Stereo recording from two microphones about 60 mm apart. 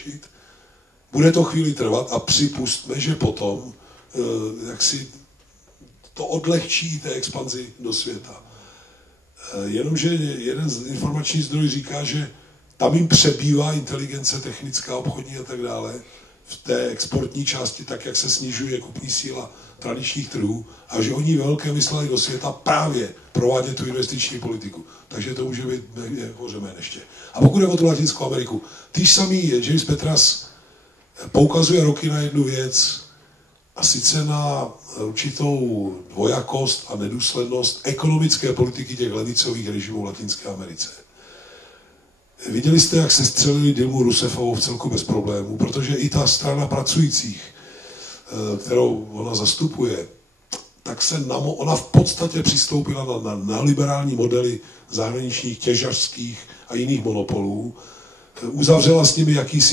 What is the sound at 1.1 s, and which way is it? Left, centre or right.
A man's voice, left.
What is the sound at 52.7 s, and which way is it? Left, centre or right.
A man's voice, left.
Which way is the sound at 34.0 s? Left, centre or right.
Left.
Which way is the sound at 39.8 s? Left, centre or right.
Left.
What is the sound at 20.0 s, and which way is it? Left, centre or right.
Speech, left.